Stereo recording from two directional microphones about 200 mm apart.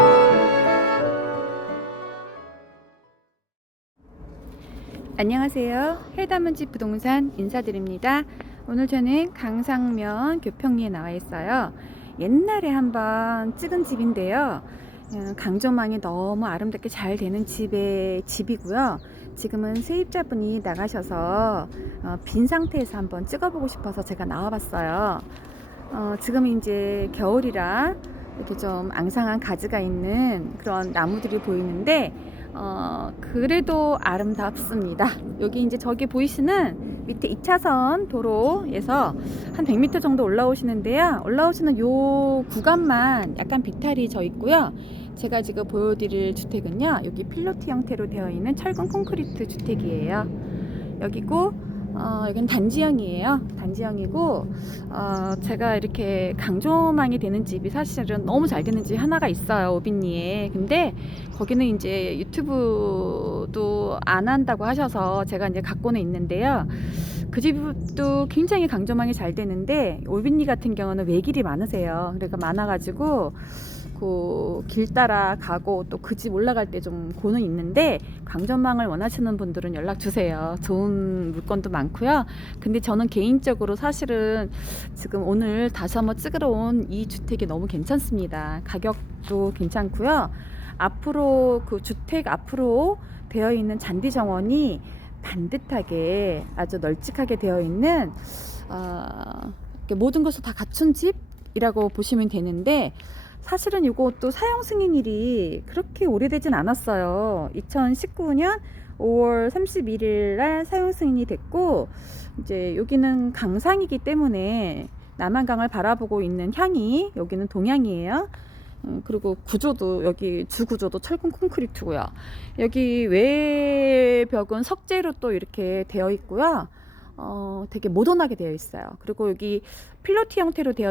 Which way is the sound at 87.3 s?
Centre (ahead or behind).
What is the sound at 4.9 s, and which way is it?
A woman's voice, 10° right (ahead or behind).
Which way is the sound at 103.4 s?
10° right (ahead or behind).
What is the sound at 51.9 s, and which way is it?
A woman's voice, 20° right (ahead or behind).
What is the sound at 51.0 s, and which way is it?
Speech, 10° right (ahead or behind).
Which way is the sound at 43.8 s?
30° right (ahead or behind).